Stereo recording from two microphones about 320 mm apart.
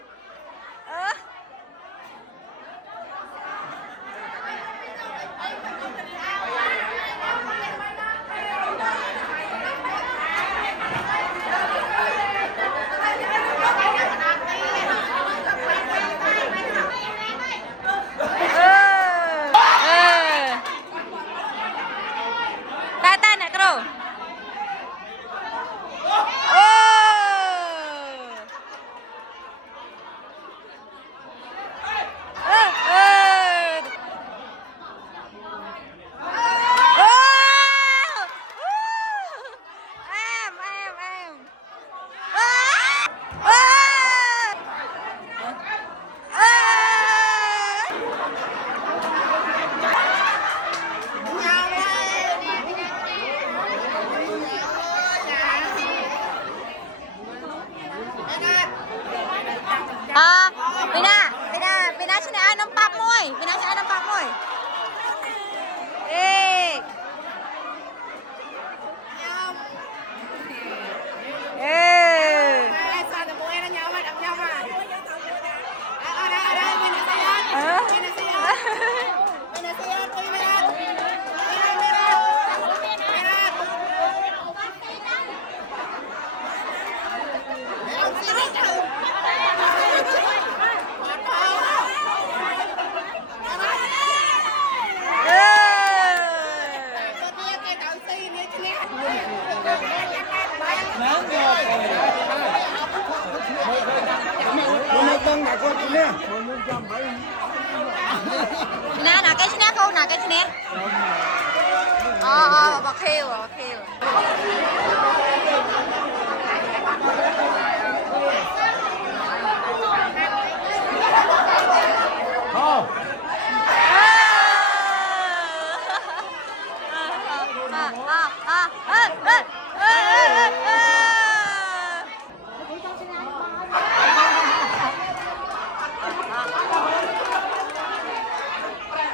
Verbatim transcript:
เออnè nè cái snack cô nè cái snack ờ ờ bọc khiêu bọc khiêu oh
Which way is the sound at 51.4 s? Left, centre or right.
Centre.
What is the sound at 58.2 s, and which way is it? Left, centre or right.
Chatter, left.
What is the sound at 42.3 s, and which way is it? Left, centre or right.
Crowd, centre.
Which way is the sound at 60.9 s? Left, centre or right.
Centre.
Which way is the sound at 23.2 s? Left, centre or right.
Centre.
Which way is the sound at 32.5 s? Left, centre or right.
Centre.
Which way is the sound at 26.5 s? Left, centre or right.
Centre.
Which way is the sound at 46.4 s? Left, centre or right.
Centre.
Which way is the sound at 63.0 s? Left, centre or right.
Centre.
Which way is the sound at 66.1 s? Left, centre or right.
Centre.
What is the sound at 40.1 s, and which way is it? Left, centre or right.
Cat, centre.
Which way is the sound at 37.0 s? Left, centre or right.
Centre.